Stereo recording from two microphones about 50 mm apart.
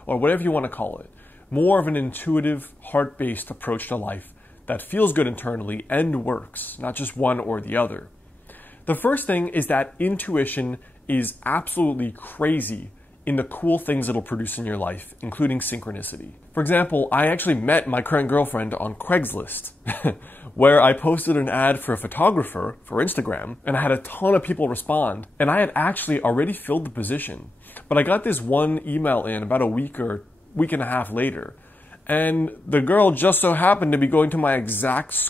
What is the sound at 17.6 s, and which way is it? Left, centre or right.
Speech, left.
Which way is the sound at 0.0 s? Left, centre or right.
Left.